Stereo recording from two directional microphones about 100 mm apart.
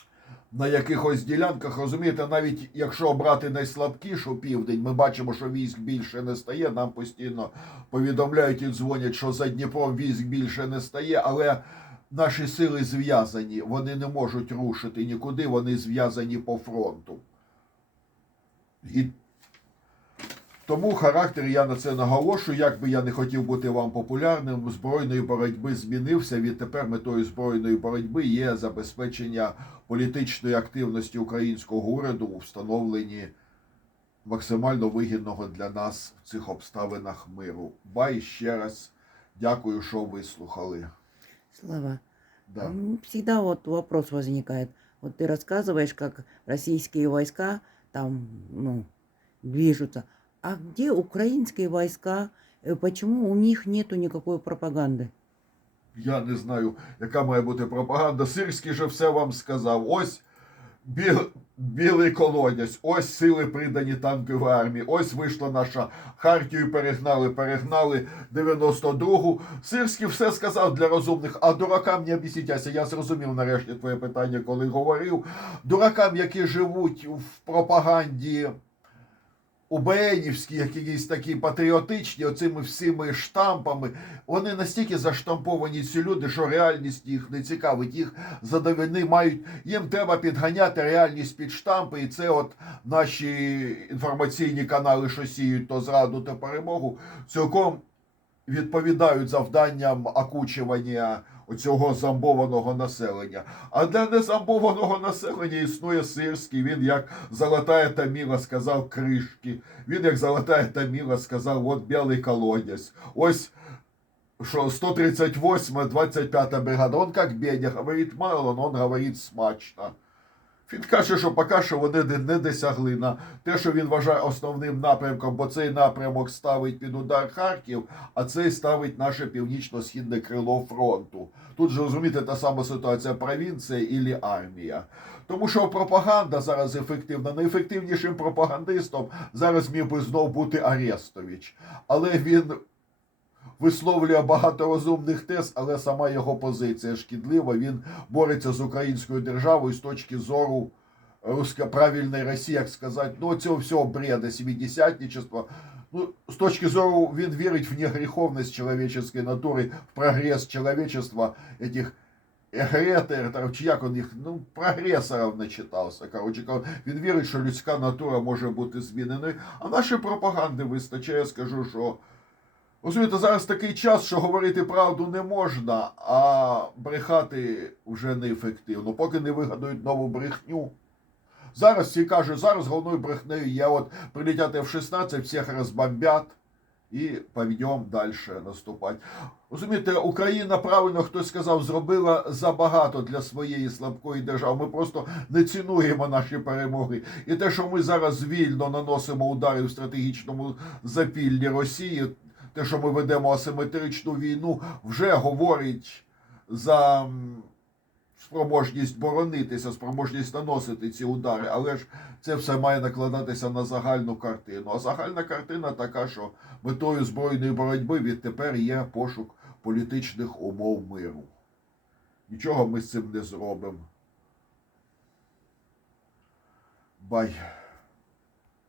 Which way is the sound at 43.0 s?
35° right (ahead or behind).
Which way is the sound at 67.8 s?
15° right (ahead or behind).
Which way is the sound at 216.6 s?
40° left (ahead or behind).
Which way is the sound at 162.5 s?
45° left (ahead or behind).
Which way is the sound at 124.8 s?
50° left (ahead or behind).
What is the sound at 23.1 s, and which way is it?
Speech, 45° left (ahead or behind).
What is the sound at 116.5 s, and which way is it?
Speech, 45° left (ahead or behind).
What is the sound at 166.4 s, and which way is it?
Speech, 40° left (ahead or behind).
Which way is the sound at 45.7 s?
35° right (ahead or behind).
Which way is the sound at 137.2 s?
50° left (ahead or behind).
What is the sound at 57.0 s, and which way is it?
Speech, 10° right (ahead or behind).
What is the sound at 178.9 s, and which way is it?
Speech, 45° left (ahead or behind).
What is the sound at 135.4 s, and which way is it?
Speech, 50° left (ahead or behind).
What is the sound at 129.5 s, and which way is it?
Speech, 50° left (ahead or behind).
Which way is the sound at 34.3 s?
45° left (ahead or behind).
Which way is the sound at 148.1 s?
45° left (ahead or behind).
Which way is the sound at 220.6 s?
40° left (ahead or behind).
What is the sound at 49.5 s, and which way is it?
Speech, 40° right (ahead or behind).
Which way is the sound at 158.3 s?
40° left (ahead or behind).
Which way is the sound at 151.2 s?
40° left (ahead or behind).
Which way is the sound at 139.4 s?
45° left (ahead or behind).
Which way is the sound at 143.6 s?
45° left (ahead or behind).